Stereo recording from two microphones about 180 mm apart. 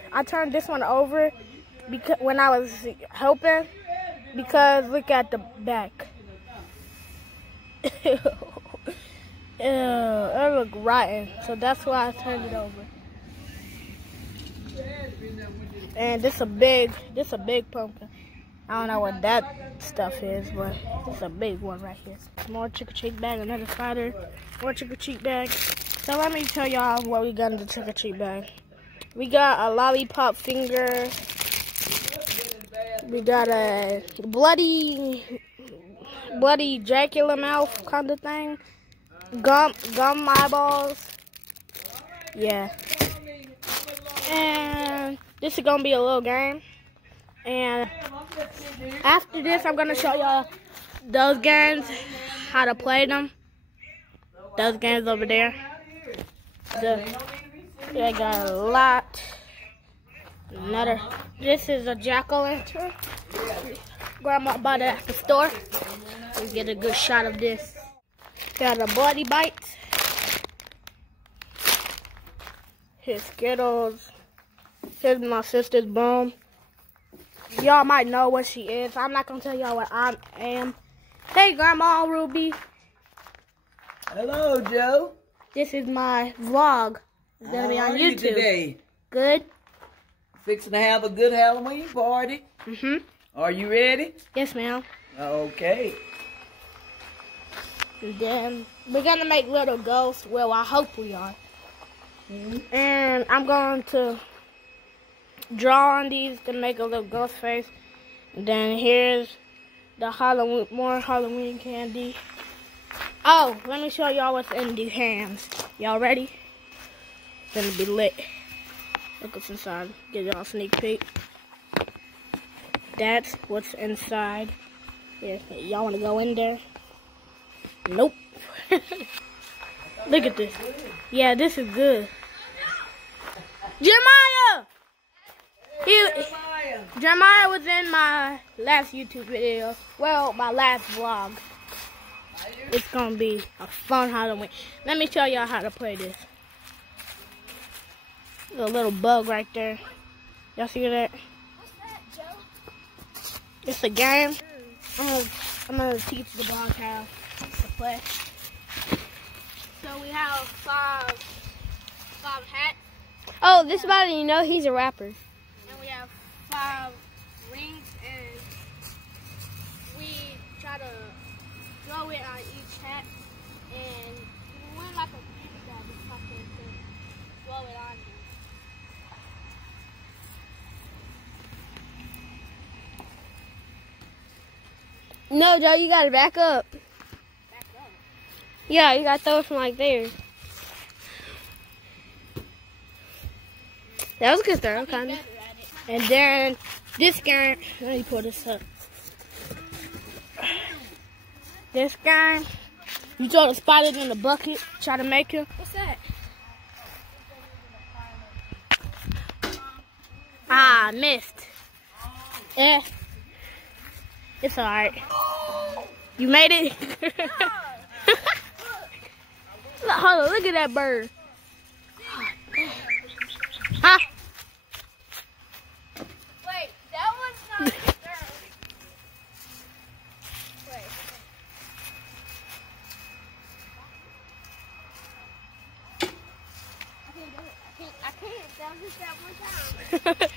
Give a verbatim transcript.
I turned this one over because when I was helping, because look at the back. Ew, that look rotten. So that's why I turned it over. And this a big, this a big pumpkin. I don't know what that stuff is, but it's a big one right here. More trick-or-treat bag, another spider, more trick-or-treat bag. So let me tell y'all what we got in the trick-or-treat bag. We got a lollipop finger. We got a bloody, bloody Dracula mouth kind of thing. Gum, gum eyeballs. Yeah. And this is gonna be a little game. And after this, I'm gonna show y'all those games, how to play them. Those games over there. The, they got a lot. Another. This is a jack-o'-lantern. Grandma bought it at the store. Let's get a good shot of this. Got a Bloody Bites. His Skittles. Here's my sister's bone. Y'all might know what she is. I'm not gonna tell y'all what I am. Hey, Grandma Ruby. Hello, Joe. This is my vlog. It's gonna How be on are YouTube. You today? Good. Fixing to have a good Halloween party. Mhm. Are you ready? Yes, ma'am. Okay. And then we're gonna make little ghosts. Well, I hope we are. Mm-hmm. And I'm going to draw on these to make a little ghost face. And then here's the Halloween, more Halloween candy. Oh, let me show y'all what's in these hands. Y'all ready? It's gonna be lit. Look what's inside. Give y'all a sneak peek. That's what's inside. Yeah, y'all wanna go in there? Nope. Look at this. Yeah, this is good. Jeremiah! He, Jeremiah was in my last YouTube video. Well, my last vlog. It's gonna be a fun Halloween. Let me show y'all how to play this. There's a little bug right there. Y'all see that? What's that, Joe? It's a game. I'm gonna, I'm gonna teach the dog how to play. So we have five, five hats. Oh, this about you know he's a rapper. And we have five rings, and we try to throw it on each hat, and we win like a pig bag or something to throw it on you. No, Joe, you gotta back up. Back up? Yeah, you gotta throw it from like there. That was a good throw, kind of. And then this guy, let me pull this up. This guy, you throw the spiders in the bucket, try to make him. What's that? Ah, missed. Eh. It's alright. You made it? Hold on, look at that bird. Huh? Wait, that one's not a bird. Wait. I can't do it. I can't. I can't. That was just that one time.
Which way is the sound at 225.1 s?
10° right (ahead or behind).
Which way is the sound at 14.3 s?
70° left (ahead or behind).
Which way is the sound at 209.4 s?
Centre (ahead or behind).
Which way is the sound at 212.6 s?
25° right (ahead or behind).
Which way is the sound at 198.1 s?
40° right (ahead or behind).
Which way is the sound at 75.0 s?
Centre (ahead or behind).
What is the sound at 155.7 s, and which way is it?
Speech, 15° left (ahead or behind).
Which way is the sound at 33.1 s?
20° left (ahead or behind).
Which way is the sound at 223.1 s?
Centre (ahead or behind).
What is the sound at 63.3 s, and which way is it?
Speech, 20° right (ahead or behind).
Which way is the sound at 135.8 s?
10° left (ahead or behind).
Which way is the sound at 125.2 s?
20° right (ahead or behind).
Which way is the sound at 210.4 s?
10° right (ahead or behind).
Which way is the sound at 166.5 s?
Centre (ahead or behind).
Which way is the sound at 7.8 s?
Centre (ahead or behind).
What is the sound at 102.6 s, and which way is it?
Speech, 10° left (ahead or behind).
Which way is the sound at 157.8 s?
5° left (ahead or behind).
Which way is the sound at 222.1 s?
5° left (ahead or behind).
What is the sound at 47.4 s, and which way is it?
Speech, 5° left (ahead or behind).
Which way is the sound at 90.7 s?
35° left (ahead or behind).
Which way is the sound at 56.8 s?
Centre (ahead or behind).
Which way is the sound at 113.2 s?
Centre (ahead or behind).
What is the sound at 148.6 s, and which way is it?
Speech, centre (ahead or behind).